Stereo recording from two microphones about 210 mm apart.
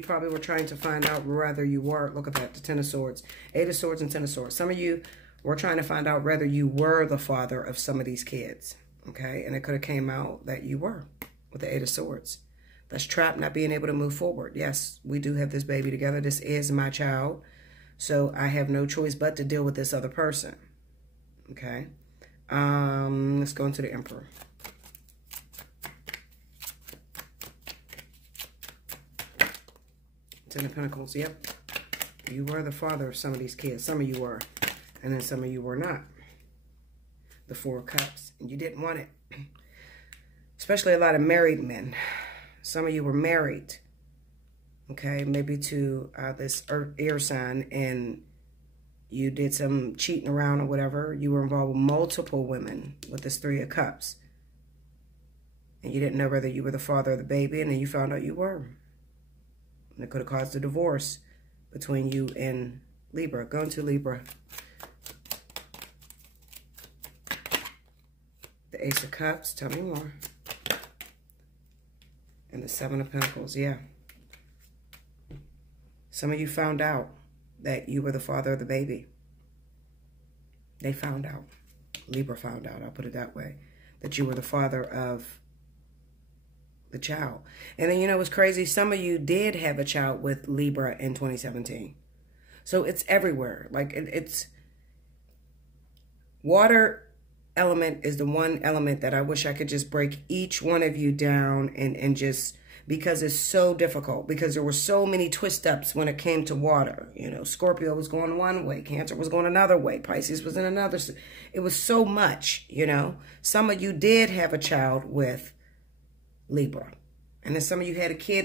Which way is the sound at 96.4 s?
40° right (ahead or behind).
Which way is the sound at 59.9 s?
50° right (ahead or behind).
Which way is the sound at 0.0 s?
55° right (ahead or behind).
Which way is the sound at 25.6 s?
30° right (ahead or behind).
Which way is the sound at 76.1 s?
45° right (ahead or behind).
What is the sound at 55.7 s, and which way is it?
Speech, 50° right (ahead or behind).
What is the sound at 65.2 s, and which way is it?
Typewriter, 25° right (ahead or behind).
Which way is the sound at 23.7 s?
55° right (ahead or behind).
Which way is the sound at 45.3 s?
50° right (ahead or behind).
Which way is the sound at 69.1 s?
55° right (ahead or behind).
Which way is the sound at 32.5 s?
55° right (ahead or behind).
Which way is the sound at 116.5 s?
50° right (ahead or behind).